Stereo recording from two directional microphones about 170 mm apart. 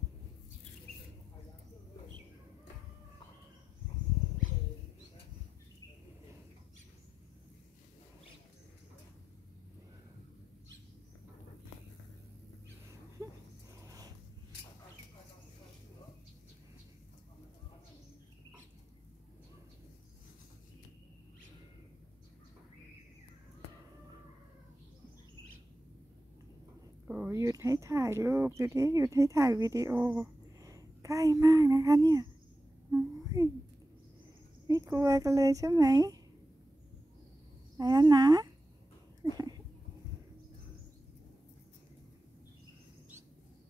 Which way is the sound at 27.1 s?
5° right (ahead or behind).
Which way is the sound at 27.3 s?
20° right (ahead or behind).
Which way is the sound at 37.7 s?
25° right (ahead or behind).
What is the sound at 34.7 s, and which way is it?
Speech, 20° right (ahead or behind).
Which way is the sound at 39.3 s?
25° right (ahead or behind).